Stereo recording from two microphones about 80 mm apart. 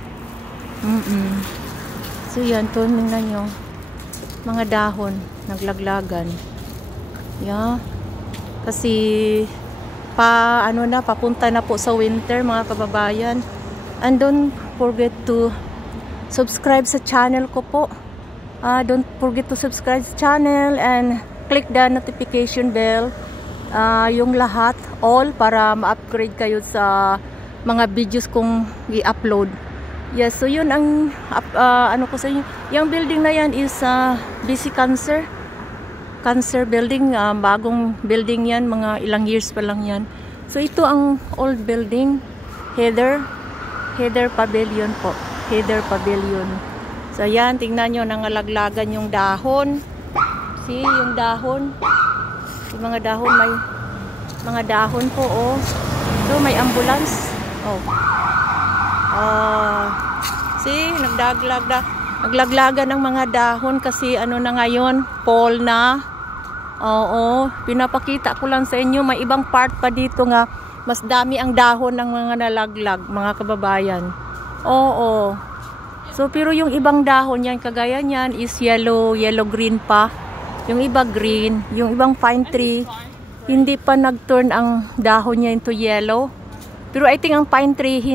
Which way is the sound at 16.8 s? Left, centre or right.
Left.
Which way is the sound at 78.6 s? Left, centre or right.
Centre.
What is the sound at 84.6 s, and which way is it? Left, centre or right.
Speech, right.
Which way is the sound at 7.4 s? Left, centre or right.
Centre.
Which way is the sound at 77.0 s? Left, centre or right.
Centre.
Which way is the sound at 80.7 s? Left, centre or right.
Centre.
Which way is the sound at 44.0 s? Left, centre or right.
Centre.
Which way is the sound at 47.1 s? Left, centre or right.
Right.